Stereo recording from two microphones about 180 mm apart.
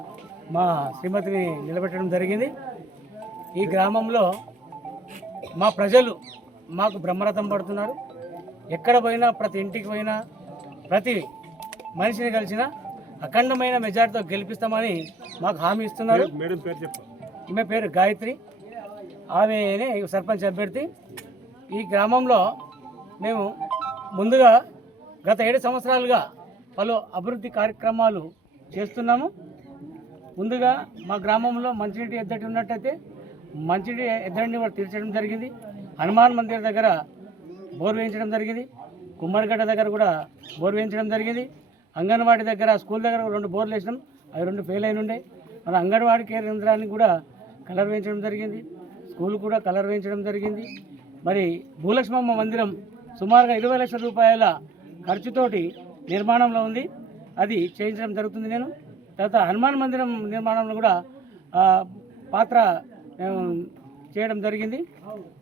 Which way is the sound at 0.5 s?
10° right (ahead or behind).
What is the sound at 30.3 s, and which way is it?
A man's voice, 10° right (ahead or behind).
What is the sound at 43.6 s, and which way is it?
A man's voice, 15° right (ahead or behind).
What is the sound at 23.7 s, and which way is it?
Music, 5° right (ahead or behind).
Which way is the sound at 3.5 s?
15° right (ahead or behind).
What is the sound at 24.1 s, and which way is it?
A man's voice, 10° right (ahead or behind).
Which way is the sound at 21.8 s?
15° right (ahead or behind).